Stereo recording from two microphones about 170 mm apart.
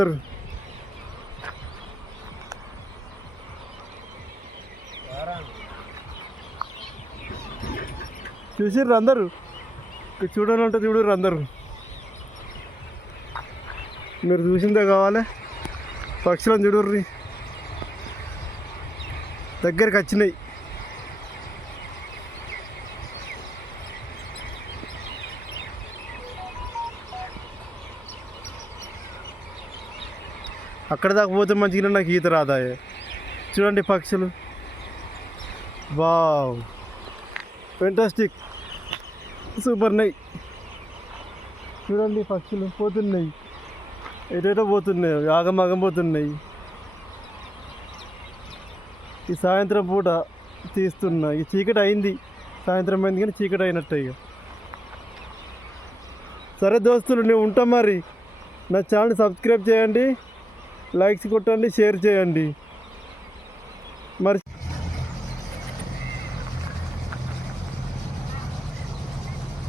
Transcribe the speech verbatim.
చూసిర్రు అందరు, చూడాలంటే చూడరు అందరు. మీరు చూసిందే కావాలి. పక్షులను చూడర్రి, దగ్గరికి వచ్చినాయి. అక్కడ దాకా పోతే మంచిగా నాకు ఈత రాదాయే. చూడండి పక్షులు, వావ్ ఫెంటాస్టిక్, సూపర్ నై. చూడండి పక్షులు పోతున్నాయి, ఎటేటో పోతున్నాయి, ఆగమాగం పోతున్నాయి. ఈ సాయంత్రం పూట తీస్తున్నా. ఈ చీకటి అయింది, సాయంత్రం అయింది కానీ చీకటి అయినట్టు. ఇక సరే దోస్తులు, నేను ఉంటా మరి. నా ఛానల్ సబ్స్క్రైబ్ చేయండి, లైక్స్ కొట్టండి, షేర్ చేయండి మరి.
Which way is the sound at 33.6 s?
5° left (ahead or behind).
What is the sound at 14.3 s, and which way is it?
Speech, 30° left (ahead or behind).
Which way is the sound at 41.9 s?
25° left (ahead or behind).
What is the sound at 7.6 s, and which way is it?
Fowl, 55° left (ahead or behind).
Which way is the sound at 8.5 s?
15° right (ahead or behind).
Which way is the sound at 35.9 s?
15° left (ahead or behind).